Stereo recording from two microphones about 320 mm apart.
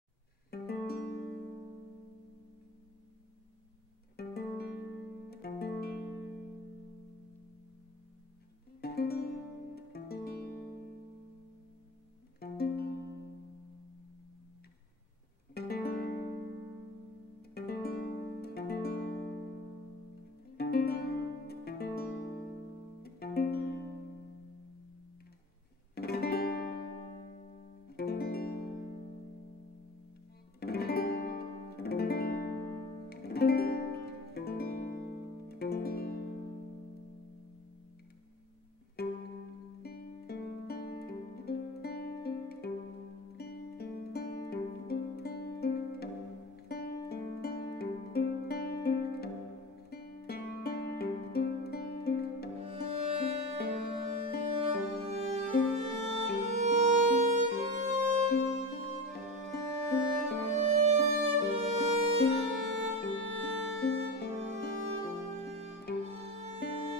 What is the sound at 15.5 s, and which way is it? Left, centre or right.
Music, left.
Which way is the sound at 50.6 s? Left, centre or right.
Left.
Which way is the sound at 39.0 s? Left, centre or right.
Left.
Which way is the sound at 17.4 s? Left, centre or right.
Left.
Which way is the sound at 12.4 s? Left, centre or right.
Left.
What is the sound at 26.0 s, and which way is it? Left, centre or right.
Music, left.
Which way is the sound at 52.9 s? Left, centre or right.
Centre.